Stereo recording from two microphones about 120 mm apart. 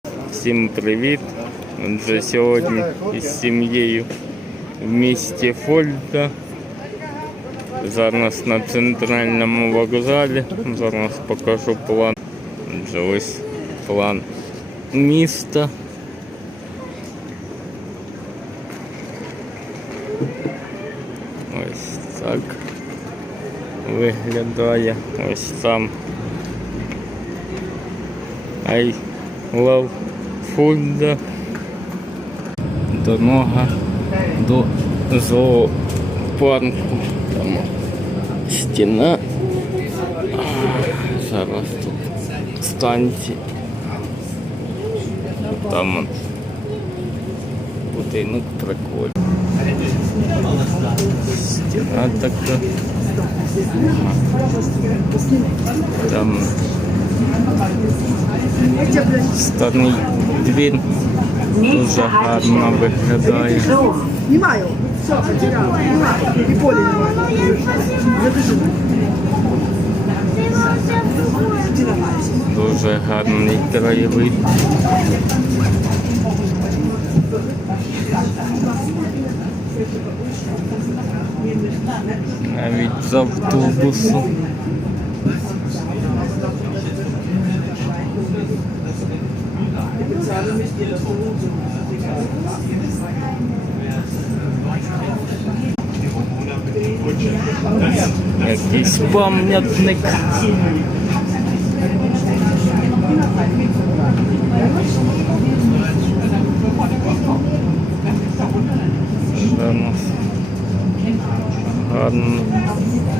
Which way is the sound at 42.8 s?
5° right (ahead or behind).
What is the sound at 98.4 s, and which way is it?
Speech, 20° right (ahead or behind).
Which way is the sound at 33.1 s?
10° right (ahead or behind).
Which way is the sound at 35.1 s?
15° right (ahead or behind).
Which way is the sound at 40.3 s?
5° right (ahead or behind).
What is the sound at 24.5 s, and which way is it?
Speech, 20° right (ahead or behind).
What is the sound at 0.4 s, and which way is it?
Speech, 20° right (ahead or behind).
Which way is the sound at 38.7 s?
5° left (ahead or behind).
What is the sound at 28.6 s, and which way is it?
Speech, 25° right (ahead or behind).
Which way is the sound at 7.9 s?
15° right (ahead or behind).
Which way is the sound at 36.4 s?
5° right (ahead or behind).